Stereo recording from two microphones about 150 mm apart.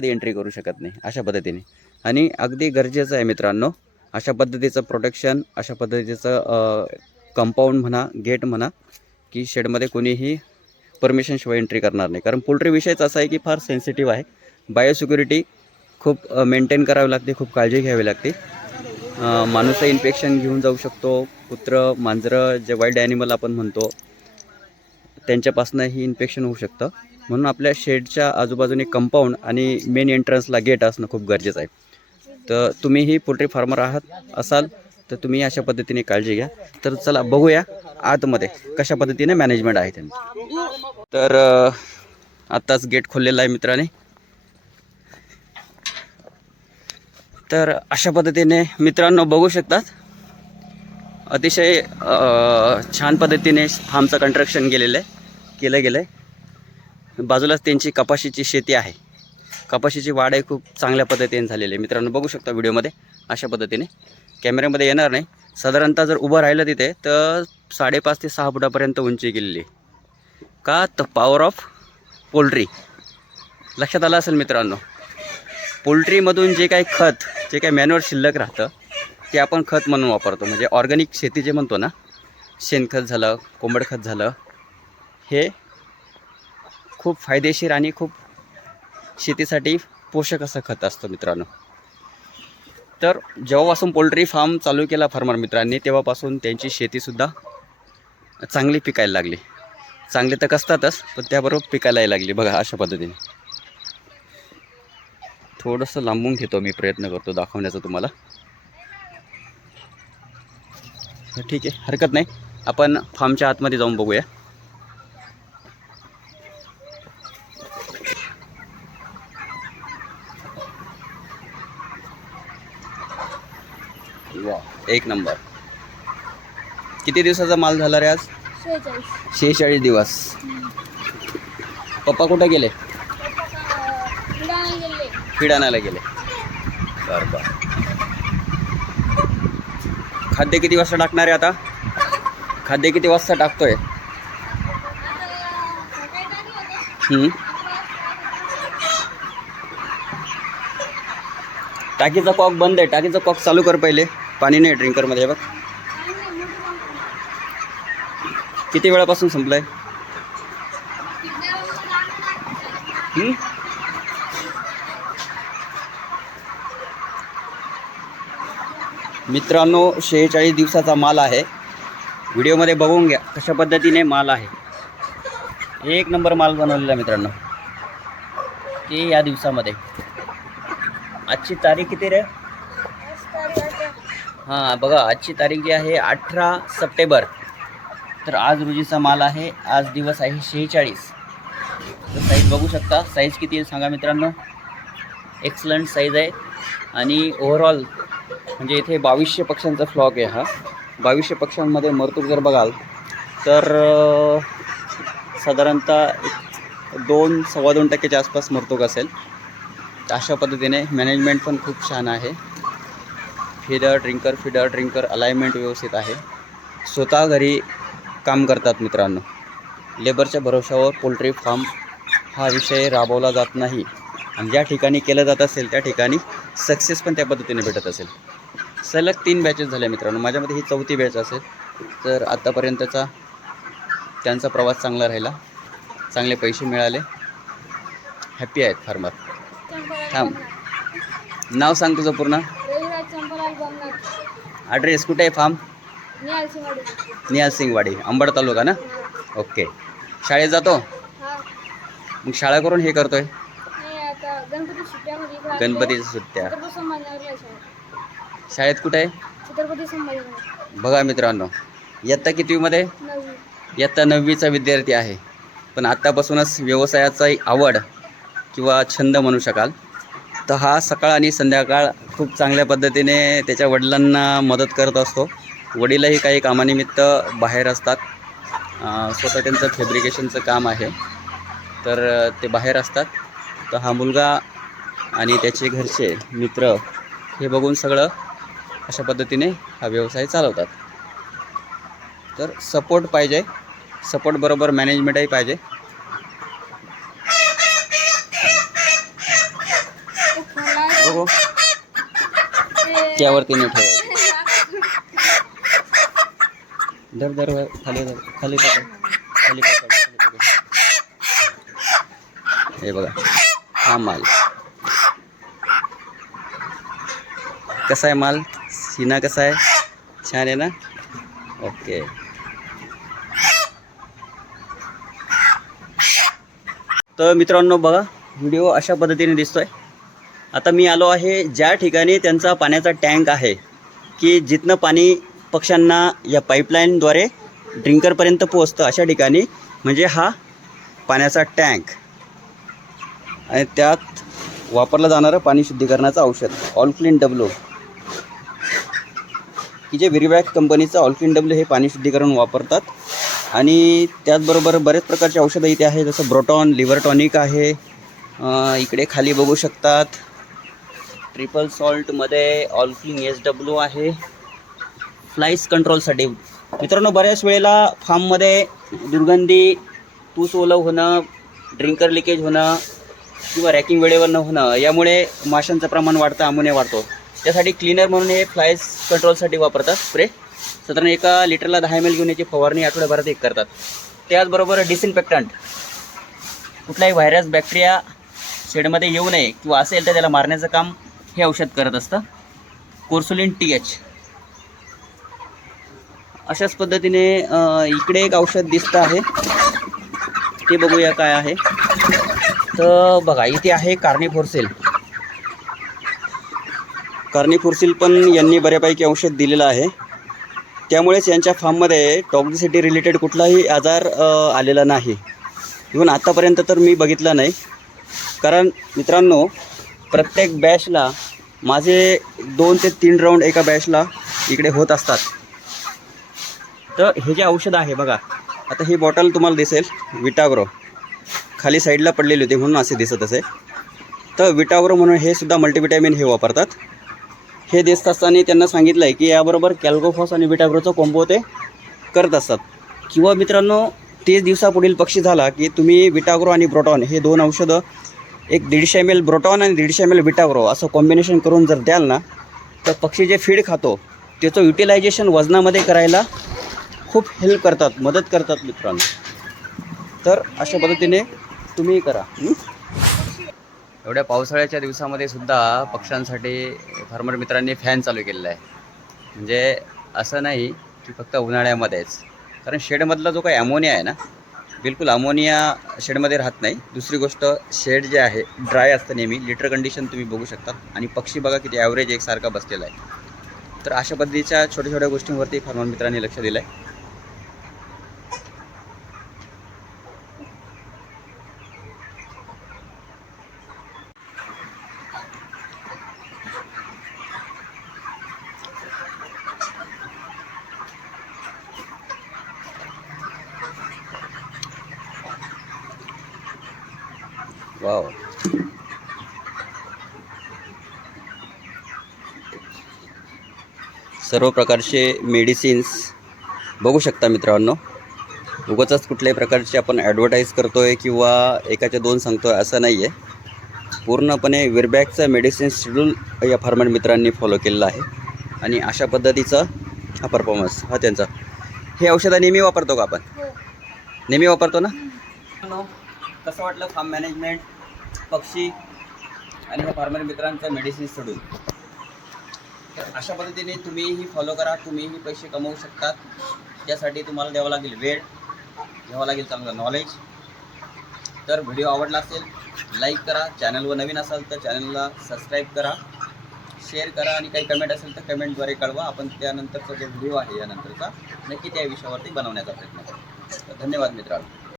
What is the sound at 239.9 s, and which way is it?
Chicken, centre (ahead or behind).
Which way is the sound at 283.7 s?
15° right (ahead or behind).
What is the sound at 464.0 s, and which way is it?
Speech, 5° right (ahead or behind).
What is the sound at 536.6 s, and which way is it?
Speech, centre (ahead or behind).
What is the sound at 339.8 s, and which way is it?
Speech, 10° right (ahead or behind).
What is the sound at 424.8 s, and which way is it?
Speech, 25° right (ahead or behind).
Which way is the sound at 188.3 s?
15° right (ahead or behind).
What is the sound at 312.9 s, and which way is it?
Speech, 35° right (ahead or behind).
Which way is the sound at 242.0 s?
5° right (ahead or behind).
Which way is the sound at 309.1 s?
65° right (ahead or behind).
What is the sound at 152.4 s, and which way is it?
Speech, 25° right (ahead or behind).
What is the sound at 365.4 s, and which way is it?
Speech, 10° left (ahead or behind).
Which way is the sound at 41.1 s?
5° right (ahead or behind).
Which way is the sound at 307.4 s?
70° right (ahead or behind).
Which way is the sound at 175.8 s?
10° right (ahead or behind).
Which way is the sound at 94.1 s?
5° left (ahead or behind).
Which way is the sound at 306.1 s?
30° right (ahead or behind).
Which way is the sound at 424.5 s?
15° right (ahead or behind).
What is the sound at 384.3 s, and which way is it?
Fowl, centre (ahead or behind).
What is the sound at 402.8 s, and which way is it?
Speech, 10° left (ahead or behind).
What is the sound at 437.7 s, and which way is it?
Speech, centre (ahead or behind).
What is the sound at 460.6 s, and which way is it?
Speech, centre (ahead or behind).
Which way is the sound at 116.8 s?
25° right (ahead or behind).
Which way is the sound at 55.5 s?
20° right (ahead or behind).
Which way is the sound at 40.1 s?
30° right (ahead or behind).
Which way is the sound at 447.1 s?
20° right (ahead or behind).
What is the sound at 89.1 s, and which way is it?
Speech, 5° right (ahead or behind).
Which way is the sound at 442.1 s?
10° right (ahead or behind).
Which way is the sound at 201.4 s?
15° left (ahead or behind).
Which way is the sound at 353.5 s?
15° right (ahead or behind).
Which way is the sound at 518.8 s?
25° right (ahead or behind).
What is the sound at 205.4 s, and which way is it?
Speech, 5° right (ahead or behind).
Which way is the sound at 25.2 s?
Centre (ahead or behind).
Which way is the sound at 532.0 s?
25° right (ahead or behind).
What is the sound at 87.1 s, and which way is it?
Speech, 5° right (ahead or behind).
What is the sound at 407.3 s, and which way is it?
Speech, 10° right (ahead or behind).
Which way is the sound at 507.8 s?
20° right (ahead or behind).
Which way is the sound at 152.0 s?
5° right (ahead or behind).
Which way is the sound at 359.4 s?
10° right (ahead or behind).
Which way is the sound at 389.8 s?
5° right (ahead or behind).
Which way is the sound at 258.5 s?
Centre (ahead or behind).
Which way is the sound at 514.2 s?
10° right (ahead or behind).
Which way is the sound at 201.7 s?
30° left (ahead or behind).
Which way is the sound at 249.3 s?
15° right (ahead or behind).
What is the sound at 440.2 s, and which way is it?
Speech, 30° right (ahead or behind).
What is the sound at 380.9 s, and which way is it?
Fowl, centre (ahead or behind).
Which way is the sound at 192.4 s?
5° right (ahead or behind).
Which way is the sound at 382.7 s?
20° left (ahead or behind).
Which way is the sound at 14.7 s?
10° left (ahead or behind).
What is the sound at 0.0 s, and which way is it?
Speech, 15° left (ahead or behind).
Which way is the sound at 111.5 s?
Centre (ahead or behind).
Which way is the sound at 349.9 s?
10° left (ahead or behind).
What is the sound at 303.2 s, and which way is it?
Speech, 45° right (ahead or behind).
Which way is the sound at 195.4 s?
15° right (ahead or behind).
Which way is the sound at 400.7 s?
10° right (ahead or behind).